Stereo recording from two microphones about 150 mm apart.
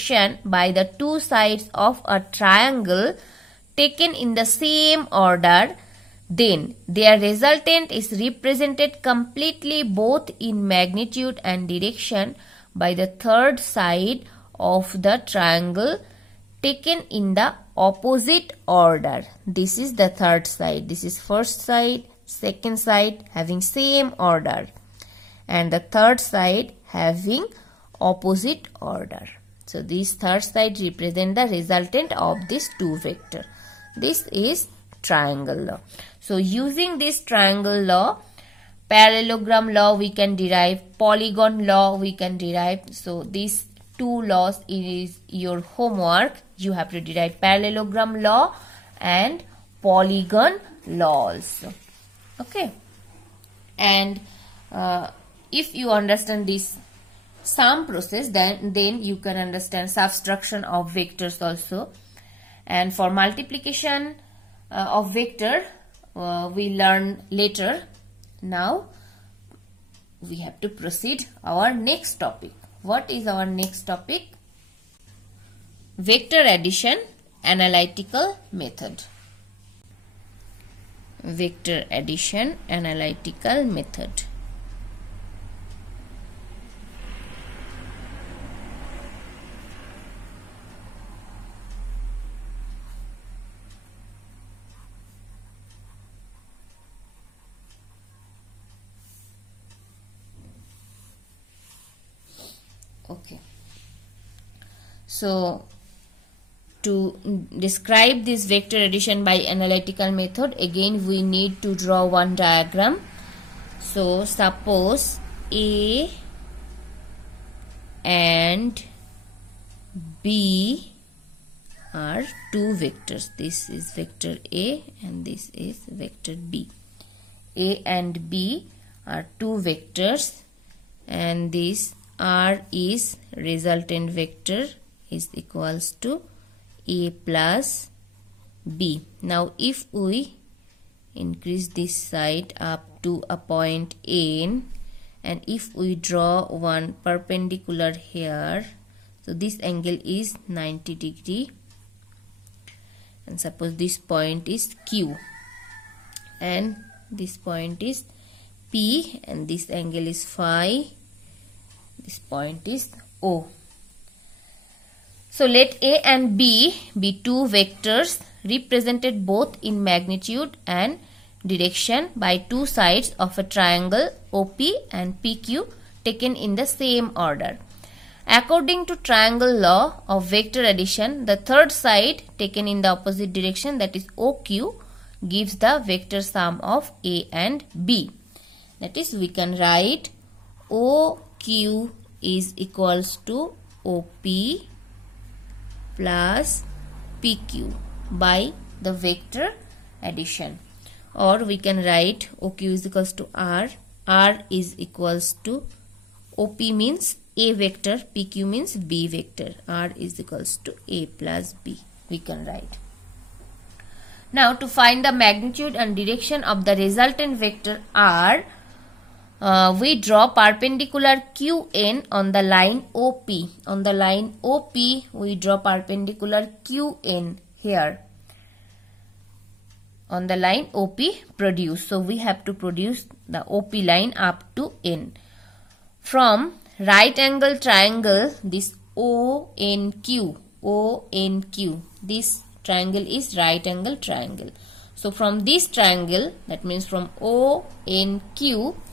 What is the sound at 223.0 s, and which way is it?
A woman's voice, 30° left (ahead or behind).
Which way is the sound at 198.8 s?
25° left (ahead or behind).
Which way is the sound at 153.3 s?
60° left (ahead or behind).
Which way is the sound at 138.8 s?
45° left (ahead or behind).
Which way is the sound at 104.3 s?
25° left (ahead or behind).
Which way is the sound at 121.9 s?
55° left (ahead or behind).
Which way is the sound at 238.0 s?
15° left (ahead or behind).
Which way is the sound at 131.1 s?
55° left (ahead or behind).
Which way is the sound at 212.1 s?
25° left (ahead or behind).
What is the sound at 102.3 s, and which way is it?
Dog, 35° left (ahead or behind).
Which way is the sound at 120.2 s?
45° left (ahead or behind).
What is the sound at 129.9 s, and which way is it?
Speech, 45° left (ahead or behind).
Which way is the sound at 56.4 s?
35° left (ahead or behind).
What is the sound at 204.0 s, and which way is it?
A woman's voice, 45° left (ahead or behind).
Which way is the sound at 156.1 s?
50° left (ahead or behind).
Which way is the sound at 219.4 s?
Centre (ahead or behind).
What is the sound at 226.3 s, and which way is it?
A woman's voice, 20° left (ahead or behind).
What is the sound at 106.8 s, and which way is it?
A woman's voice, 50° left (ahead or behind).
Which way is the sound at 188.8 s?
35° left (ahead or behind).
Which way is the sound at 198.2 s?
40° left (ahead or behind).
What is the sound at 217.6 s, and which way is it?
Speech, 20° left (ahead or behind).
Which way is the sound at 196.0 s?
55° left (ahead or behind).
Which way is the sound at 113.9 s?
50° left (ahead or behind).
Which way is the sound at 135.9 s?
55° left (ahead or behind).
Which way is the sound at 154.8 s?
40° left (ahead or behind).